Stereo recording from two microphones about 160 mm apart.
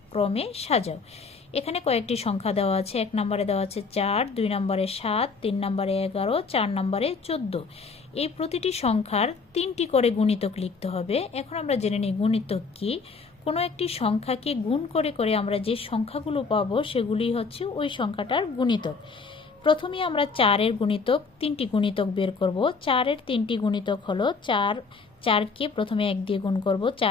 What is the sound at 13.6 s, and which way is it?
A woman's voice, 40° left (ahead or behind).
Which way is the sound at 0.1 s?
35° left (ahead or behind).